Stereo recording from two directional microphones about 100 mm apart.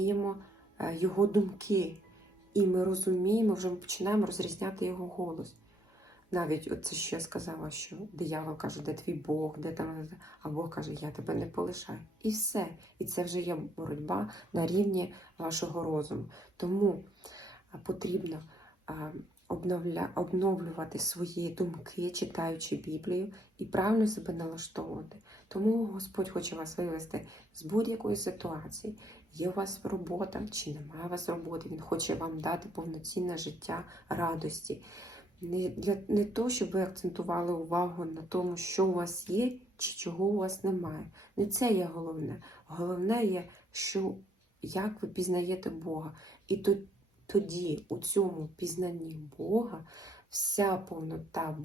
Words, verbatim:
його думки, і ми розуміємо, вже ми починаємо розрізняти його голос. Навіть оце ще сказала, що диявол каже, де твій Бог, де там, а Бог каже, я тебе не полишаю. І все. І це вже є боротьба на рівні вашого розуму. Тому потрібно обновля... обновлювати свої думки, читаючи Біблію, і правильно себе налаштовувати. Тому Господь хоче вас вивести з будь-якої ситуації. Є у вас робота, чи немає у вас роботи, Він хоче вам дати повноцінне життя радості. Не, для, не то, щоб ви акцентували увагу на тому, що у вас є, чи чого у вас немає. Не це є головне. Головне є, що, як ви пізнаєте Бога. І то, тоді у цьому пізнанні Бога вся повнота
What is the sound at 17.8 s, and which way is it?
Speech, 40° right (ahead or behind).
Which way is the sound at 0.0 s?
30° right (ahead or behind).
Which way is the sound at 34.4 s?
30° right (ahead or behind).